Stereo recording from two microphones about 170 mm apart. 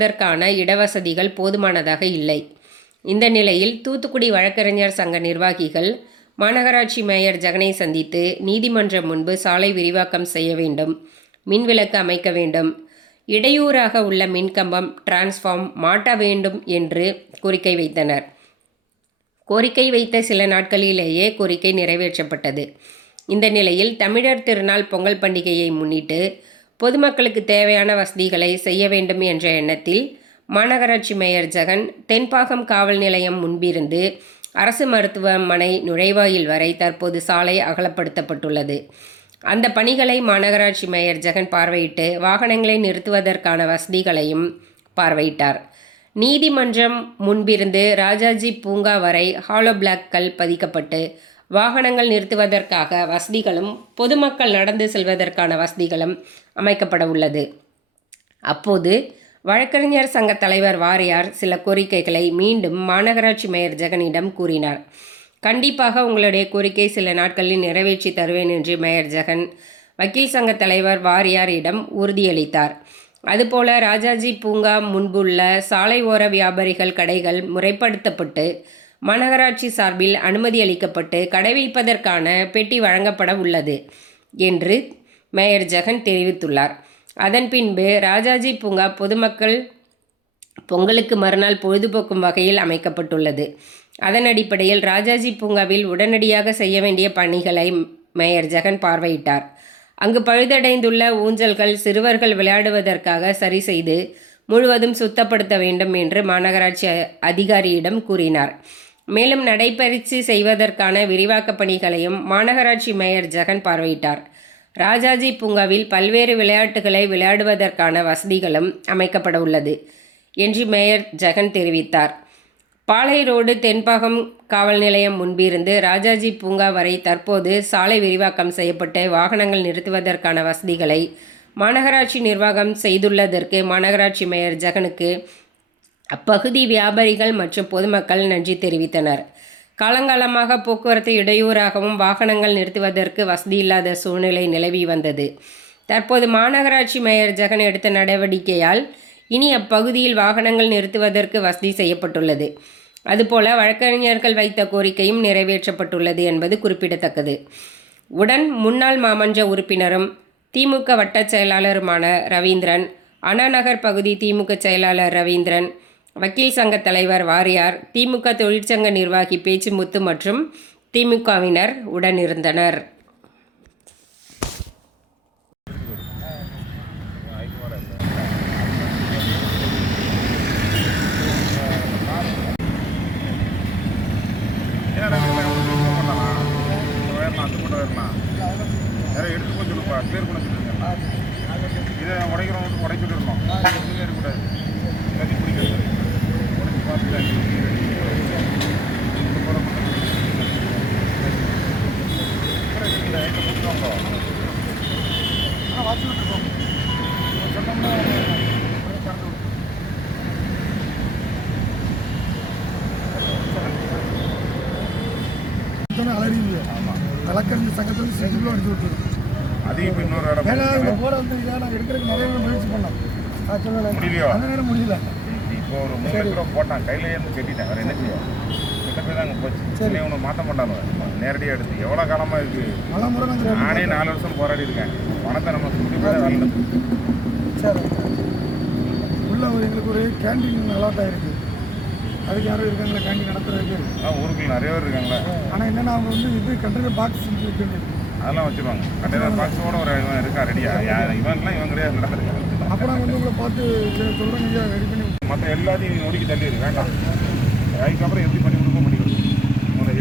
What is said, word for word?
இதற்கான இடவசதிகள் போதுமானதாக இல்லை. இந்த நிலையில் தூத்துக்குடி வழக்கறிஞர் சங்க நிர்வாகிகள் மாநகராட்சி மேயர் ஜெகனை சந்தித்து நீதிமன்றம் முன்பு சாலை விரிவாக்கம் செய்ய வேண்டும், மின்விளக்கு அமைக்க வேண்டும், இடையூறாக உள்ள மின்கம்பம் டிரான்ஸ்ஃபார்ம் மாட்ட வேண்டும் என்று கோரிக்கை வைத்தனர். கோரிக்கை வைத்த சில நாட்களிலேயே கோரிக்கை நிறைவேற்றப்பட்டது. இந்த நிலையில் தமிழர் திருநாள் பொங்கல் பண்டிகையை முன்னிட்டு பொதுமக்களுக்கு தேவையான வசதிகளை செய்ய வேண்டும் என்ற எண்ணத்தில் மாநகராட்சி மேயர் ஜெகன் தென்பாகம் காவல் நிலையம் முன்பிருந்து அரசு மருத்துவமனை நுழைவாயில் வரை தற்போது சாலை அகலப்படுத்தப்பட்டுள்ளது. அந்த பணிகளை மாநகராட்சி மேயர் ஜெகன் பார்வையிட்டு வாகனங்களை நிறுத்துவதற்கான வசதிகளையும் பார்வையிட்டார். நீதிமன்றம் முன்பிருந்து ராஜாஜி பூங்கா வரை ஹாலோ பிளாக் கல் பதிக்கப்பட்டு வாகனங்கள் நிறுத்துவதற்காக வசதிகளும் பொதுமக்கள் நடந்து செல்வதற்கான வசதிகளும் அமைக்கப்பட உள்ளது. அப்போது வழக்கறிஞர் சங்க தலைவர் வாரியார் சில கோரிக்கைகளை மீண்டும் மாநகராட்சி மேயர் ஜெகனிடம் கூறினார். கண்டிப்பாக உங்களுடைய கோரிக்கை சில நாட்களில் நிறைவேற்றி தருவேன் என்று மேயர் ஜெகன் வக்கீல் சங்க தலைவர் வாரியாரிடம் உறுதியளித்தார். அதுபோல ராஜாஜி பூங்கா முன்புள்ள சாலை ஓர வியாபாரிகள் கடைகள் முறைப்படுத்தப்பட்டு மாநகராட்சி சார்பில் அனுமதி அளிக்கப்பட்டு கடை வைப்பதற்கான பெட்டி வழங்கப்பட உள்ளது என்று மேயர் ஜெகன் தெரிவித்துள்ளார். அதன் பின்பு ராஜாஜி பூங்கா பொதுமக்கள் பொங்கலுக்கு மறுநாள் பொழுதுபோக்கும் வகையில் அமைக்கப்பட்டுள்ளது. அதன் அடிப்படையில் ராஜாஜி பூங்காவில் உடனடியாக செய்ய வேண்டிய பணிகளை மேயர் ஜெகன் பார்வையிட்டார். அங்கு பழுதடைந்துள்ள ஊஞ்சல்கள் சிறுவர்கள் விளையாடுவதற்காக சரி செய்து முழுவதும் சுத்தப்படுத்த வேண்டும் என்று மாநகராட்சி அதிகாரியிடம் கூறினார். மேலும் நடைபயிற்சி செய்வதற்கான விரிவாக்க பணிகளையும் மாநகராட்சி மேயர் ஜெகன் பார்வையிட்டார். ராஜாஜி பூங்காவில் பல்வேறு விளையாட்டுகளை விளையாடுவதற்கான வசதிகளும் அமைக்கப்பட உள்ளது என்று மேயர் ஜெகன் தெரிவித்தார். பாளை ரோடு தென்பாகம் காவல் நிலையம் முன்பிருந்து ராஜாஜி பூங்கா வரை தற்போது சாலை விரிவாக்கம் செய்யப்பட்டு வாகனங்கள் நிறுத்துவதற்கான வசதிகளை மாநகராட்சி நிர்வாகம் செய்துள்ளதற்கு மாநகராட்சி மேயர் ஜெகனுக்கு அப்பகுதி வியாபாரிகள் மற்றும் பொதுமக்கள் நன்றி தெரிவித்தனர். காலங்காலமாக போக்குவரத்து இடையூறாகவும் வாகனங்கள் நிறுத்துவதற்கு வசதி இல்லாத சூழ்நிலை நிலவி வந்தது. தற்போது மாநகராட்சி மேயர் ஜெகன் எடுத்த நடவடிக்கையால் இனி அப்பகுதியில் வாகனங்கள் நிறுத்துவதற்கு வசதி செய்யப்பட்டுள்ளது. அதுபோல வழக்கறிஞர்கள் வைத்த கோரிக்கையும் நிறைவேற்றப்பட்டுள்ளது என்பது குறிப்பிடத்தக்கது. உடன் முன்னாள் மாமன்ற உறுப்பினரும் திமுக வட்ட செயலாளருமான ரவீந்திரன், அண்ணாநகர் பகுதி திமுக செயலாளர் ரவீந்திரன், வக்கீல் சங்க தலைவர் வாரியார், திமுக தொழிற்சங்க நிர்வாகி பேச்சுமுத்து மற்றும் திமுகவினர் உடனிருந்தனர். எடுத்து கொஞ்சம் கிளியர் பண்ண சொல்லுங்க. இதை உடைக்கிறோம் உடைக்கிட்டுருந்தோம் எதுவுமே இருக்கக்கூடாது. எல்லாத்தையும் பிடிக்கிறது உடைச்சு பார்த்துட்டு ஆனால் வாட்சி விட்டுருக்கோம் சொன்னோம்னா கறந்து விட்டு அலறிங்க. ஆமாம் வழக்கறிஞர் சங்கத்தில் செஞ்சுலாம் அடிச்சு விட்டுருக்கோம். அதையும் இன்னொரு இடம் ஏன்னா இந்த போரை வந்து இதை நாங்கள் எடுக்கிறதுக்கு நிறைய முயற்சி பண்ணோம். நான் சொல்லலை முடியலையோ அந்த நேரம் முடியல. இப்போ ஒரு மூணு லட்ச ரூபா போட்டான் கையிலேயே இருந்து கட்டிட்டேன். வேறு என்ன செய்யும்? கிட்ட போய் தான் அங்கே போச்சு. சரி ஒன்று மாற்ற மாட்டானு நேரடியாக எடுத்து எவ்வளோ காலமாக இருக்குது. பல முறை நாங்கள் நானே நாலு வருஷம் போராடி இருக்கேன். பணத்தை நம்ம சுற்றி போய் வேலை நடந்து. சரி உள்ள ஒரு எங்களுக்கு ஒரு கேண்டீன் நல்லாட்டா இருக்குது. அதுக்கு யாரும் இருக்காங்களா கேண்டீன் நடத்துறதுக்கு? ஆ ஊருக்குள்ள நிறைய பேர் இருக்காங்களா. ஆனால் என்னென்னா அவங்க வந்து இது கண்டெய்னர் பாக்ஸ் செஞ்சு வைக்கிறது அதெல்லாம் வச்சுருவாங்க. கண்டெய்னர் பாக்ஸோட ஒரு இவன் இருக்கா ரெடியாக யார் இவன்லாம் இவன் கிடையாது நடத்துருக்காங்க. அப்புறம் வந்து உங்களை பார்த்து சொல்கிறேன் ஐயா ரெடி பண்ணி மற்ற எல்லாத்தையும் நொடிக்கு தள்ளிடு வேண்டாம். அதுக்கப்புறம் எப்படி பண்ணி கொடுக்க முடியும்?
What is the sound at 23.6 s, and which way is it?
Speech, 25° right (ahead or behind).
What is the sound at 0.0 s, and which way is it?
A woman's voice, 25° right (ahead or behind).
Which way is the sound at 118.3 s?
15° right (ahead or behind).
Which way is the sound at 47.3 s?
20° right (ahead or behind).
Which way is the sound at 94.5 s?
15° right (ahead or behind).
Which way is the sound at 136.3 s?
15° right (ahead or behind).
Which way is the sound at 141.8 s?
15° right (ahead or behind).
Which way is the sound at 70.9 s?
20° right (ahead or behind).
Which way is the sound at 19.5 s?
20° right (ahead or behind).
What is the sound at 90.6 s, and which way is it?
A woman's voice, 15° right (ahead or behind).